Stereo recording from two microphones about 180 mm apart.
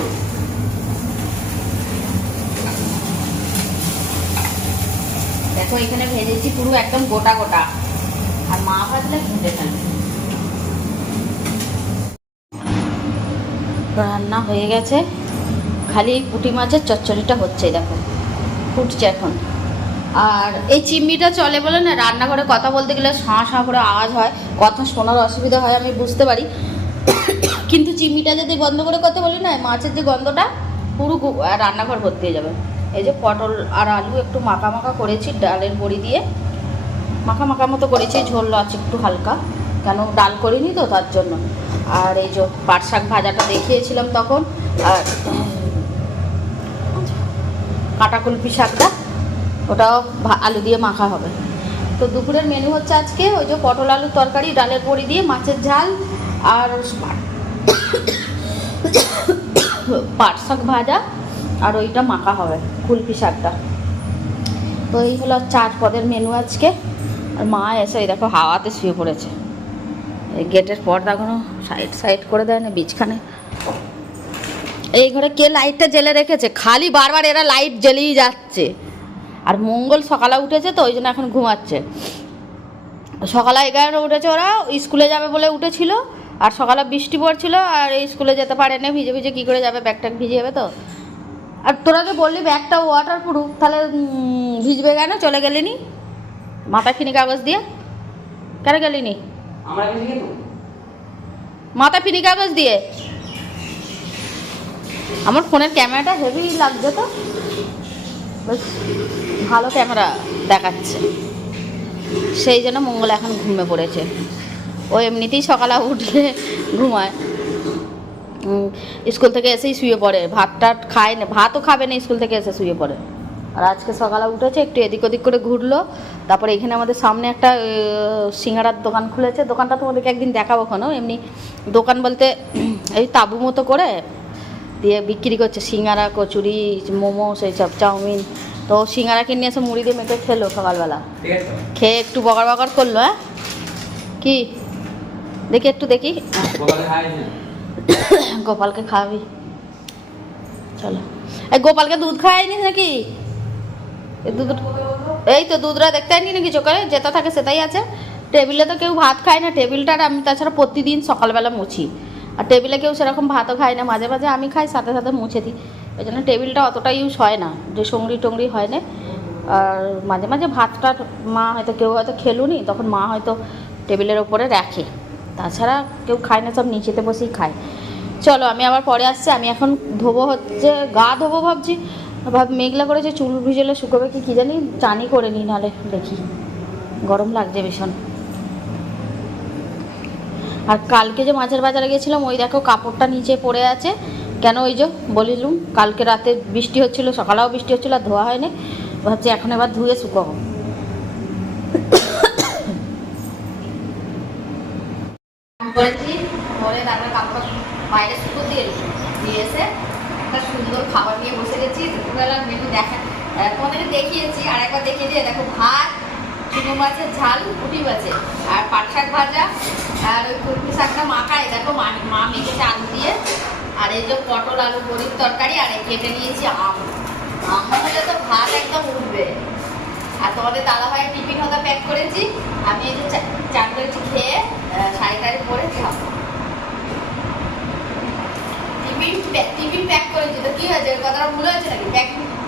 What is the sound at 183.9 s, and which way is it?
A woman's voice, 10° left (ahead or behind).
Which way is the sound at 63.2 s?
15° left (ahead or behind).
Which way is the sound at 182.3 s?
5° right (ahead or behind).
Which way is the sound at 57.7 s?
20° left (ahead or behind).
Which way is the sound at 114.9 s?
Centre (ahead or behind).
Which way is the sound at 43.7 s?
15° left (ahead or behind).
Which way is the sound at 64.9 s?
15° left (ahead or behind).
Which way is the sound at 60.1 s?
Centre (ahead or behind).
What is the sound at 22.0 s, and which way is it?
A woman's voice, centre (ahead or behind).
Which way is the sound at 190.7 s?
10° left (ahead or behind).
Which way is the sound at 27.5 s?
10° left (ahead or behind).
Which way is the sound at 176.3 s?
5° left (ahead or behind).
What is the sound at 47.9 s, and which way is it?
A woman's voice, 5° left (ahead or behind).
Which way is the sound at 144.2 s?
5° right (ahead or behind).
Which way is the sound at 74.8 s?
25° left (ahead or behind).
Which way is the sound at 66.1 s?
10° left (ahead or behind).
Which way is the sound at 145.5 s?
Centre (ahead or behind).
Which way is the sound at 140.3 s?
10° left (ahead or behind).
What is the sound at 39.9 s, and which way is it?
A woman's voice, 15° left (ahead or behind).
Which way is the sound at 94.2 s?
30° left (ahead or behind).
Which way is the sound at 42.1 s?
10° left (ahead or behind).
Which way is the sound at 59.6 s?
15° left (ahead or behind).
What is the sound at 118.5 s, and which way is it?
A woman's voice, centre (ahead or behind).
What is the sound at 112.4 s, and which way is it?
A woman's voice, centre (ahead or behind).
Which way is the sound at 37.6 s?
Centre (ahead or behind).